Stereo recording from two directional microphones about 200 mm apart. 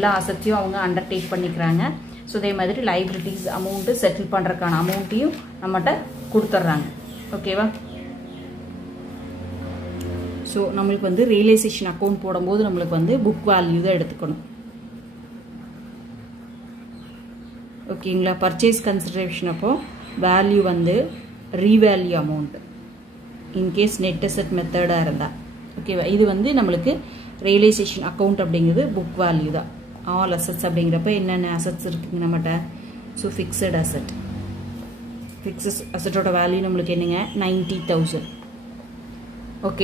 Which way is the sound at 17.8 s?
30° right (ahead or behind).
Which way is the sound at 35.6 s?
35° right (ahead or behind).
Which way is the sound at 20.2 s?
35° right (ahead or behind).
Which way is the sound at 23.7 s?
30° right (ahead or behind).